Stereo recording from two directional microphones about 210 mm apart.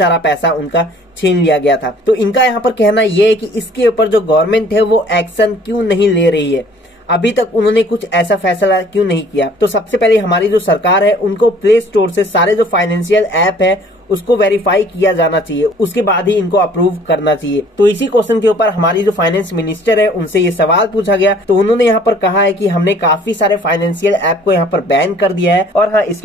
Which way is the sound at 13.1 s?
60° left (ahead or behind).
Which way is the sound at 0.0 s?
55° left (ahead or behind).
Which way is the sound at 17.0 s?
60° left (ahead or behind).